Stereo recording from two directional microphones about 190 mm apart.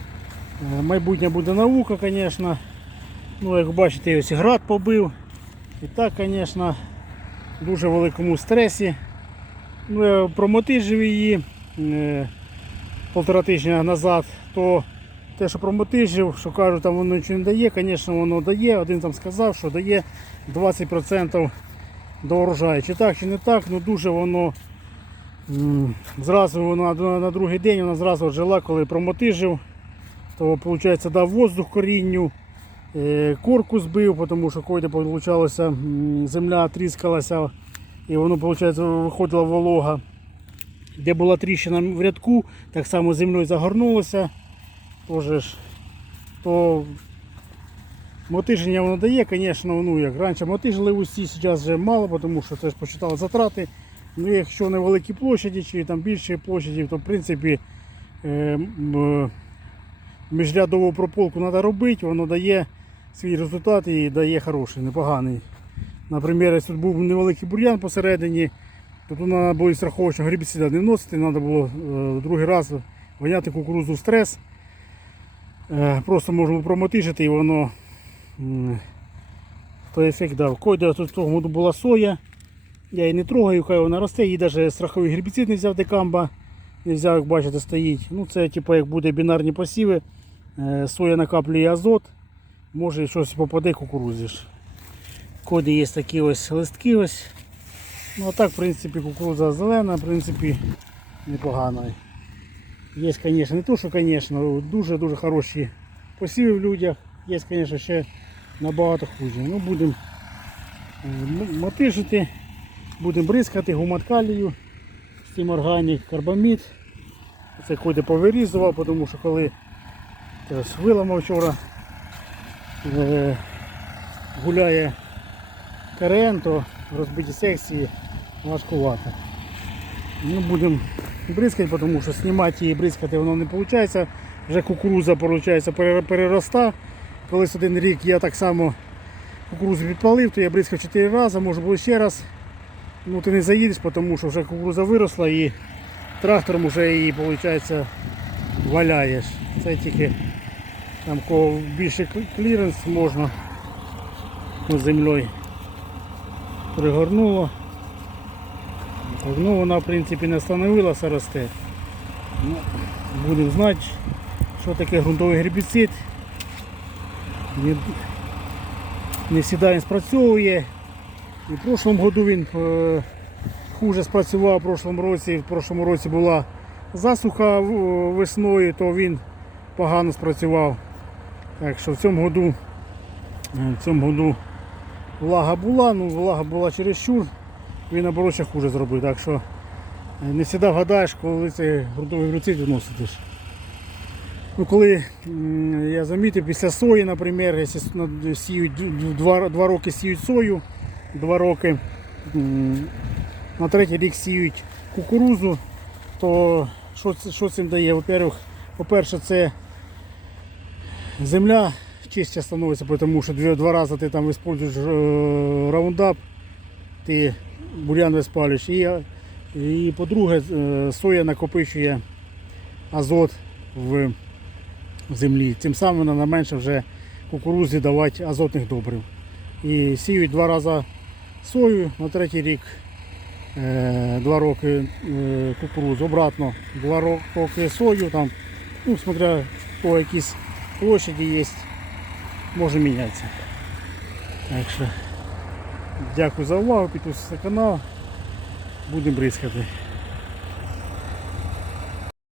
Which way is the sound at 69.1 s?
10° right (ahead or behind).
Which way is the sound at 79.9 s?
15° right (ahead or behind).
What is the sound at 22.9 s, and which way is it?
Speech, 15° right (ahead or behind).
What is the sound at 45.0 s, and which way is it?
Speech, 15° right (ahead or behind).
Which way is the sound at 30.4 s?
15° right (ahead or behind).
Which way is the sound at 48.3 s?
10° right (ahead or behind).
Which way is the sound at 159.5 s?
15° right (ahead or behind).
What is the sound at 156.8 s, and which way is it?
Speech, 10° right (ahead or behind).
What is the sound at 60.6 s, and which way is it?
Speech, 10° right (ahead or behind).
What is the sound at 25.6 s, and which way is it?
Speech, 15° right (ahead or behind).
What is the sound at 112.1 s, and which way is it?
Speech, 10° right (ahead or behind).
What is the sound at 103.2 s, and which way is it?
Speech, 20° right (ahead or behind).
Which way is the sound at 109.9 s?
25° right (ahead or behind).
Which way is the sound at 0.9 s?
20° right (ahead or behind).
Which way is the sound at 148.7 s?
15° right (ahead or behind).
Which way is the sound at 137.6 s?
20° right (ahead or behind).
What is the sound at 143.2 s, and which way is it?
Speech, 15° right (ahead or behind).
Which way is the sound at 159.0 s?
40° right (ahead or behind).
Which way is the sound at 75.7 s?
10° right (ahead or behind).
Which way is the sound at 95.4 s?
10° right (ahead or behind).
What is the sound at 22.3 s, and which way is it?
Speech, 20° right (ahead or behind).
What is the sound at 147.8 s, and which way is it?
Vehicle, 20° left (ahead or behind).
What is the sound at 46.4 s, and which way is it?
Speech, 10° right (ahead or behind).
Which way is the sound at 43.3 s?
15° right (ahead or behind).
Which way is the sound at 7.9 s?
10° right (ahead or behind).